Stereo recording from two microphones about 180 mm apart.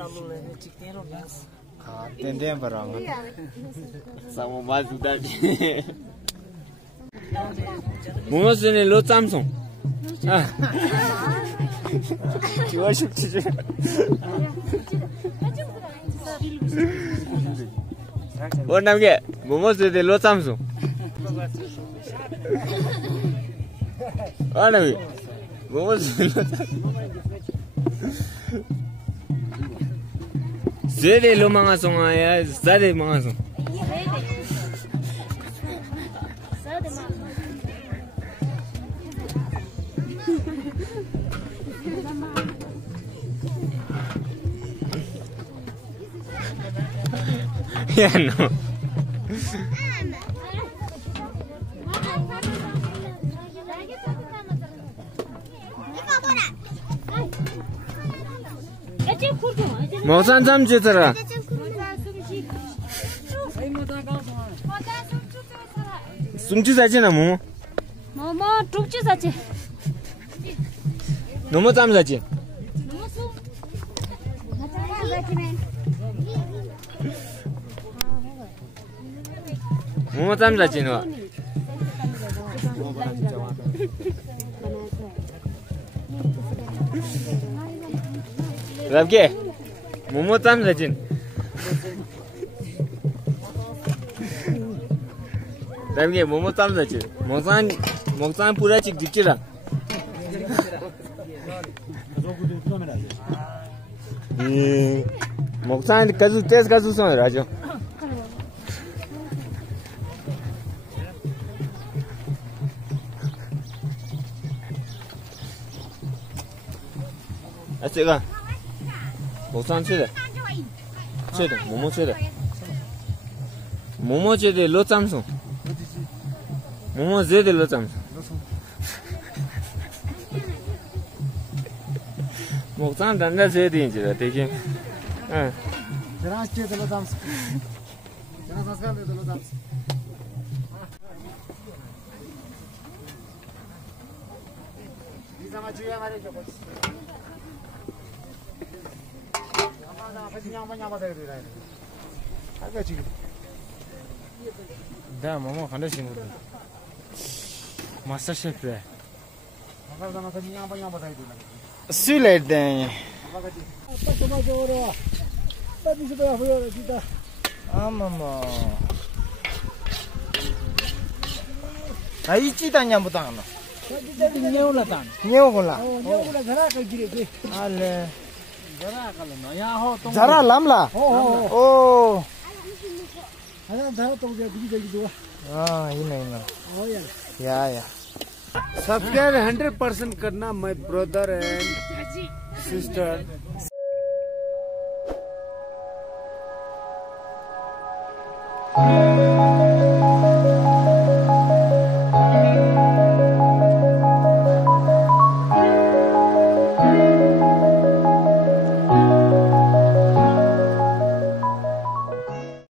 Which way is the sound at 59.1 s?
45° right (ahead or behind).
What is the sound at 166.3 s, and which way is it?
Speech, 40° right (ahead or behind).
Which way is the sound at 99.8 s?
60° left (ahead or behind).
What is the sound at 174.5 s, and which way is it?
Speech, 30° left (ahead or behind).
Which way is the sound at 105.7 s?
20° left (ahead or behind).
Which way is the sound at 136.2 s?
25° right (ahead or behind).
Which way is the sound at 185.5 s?
15° left (ahead or behind).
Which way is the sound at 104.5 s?
35° left (ahead or behind).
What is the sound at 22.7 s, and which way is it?
Chuckle, 25° left (ahead or behind).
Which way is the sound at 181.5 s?
15° left (ahead or behind).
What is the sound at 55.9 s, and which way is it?
Children playing, 70° right (ahead or behind).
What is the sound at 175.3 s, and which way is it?
Speech, 15° left (ahead or behind).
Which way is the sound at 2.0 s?
30° right (ahead or behind).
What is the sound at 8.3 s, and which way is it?
A man's voice, 30° right (ahead or behind).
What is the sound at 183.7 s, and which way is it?
Speech, 55° right (ahead or behind).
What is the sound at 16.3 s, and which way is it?
Music, 5° right (ahead or behind).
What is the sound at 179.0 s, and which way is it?
Speech, 25° left (ahead or behind).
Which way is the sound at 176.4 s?
55° right (ahead or behind).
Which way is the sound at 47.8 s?
15° right (ahead or behind).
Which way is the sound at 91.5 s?
Centre (ahead or behind).